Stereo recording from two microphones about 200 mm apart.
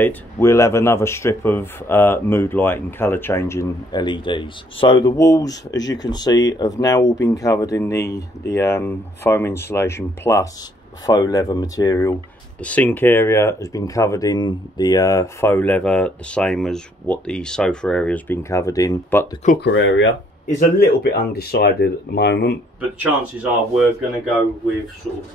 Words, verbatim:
we'll have another strip of uh, mood lighting, colour changing L E Ds. So the walls, as you can see, have now all been covered in the, the um, foam insulation plus faux leather material. The sink area has been covered in the uh, faux leather, the same as what the sofa area has been covered in. But the cooker area is a little bit undecided at the moment, but chances are we're going to go with sort of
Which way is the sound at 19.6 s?
65° left (ahead or behind).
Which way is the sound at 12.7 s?
10° left (ahead or behind).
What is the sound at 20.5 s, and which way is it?
Speech, 45° left (ahead or behind).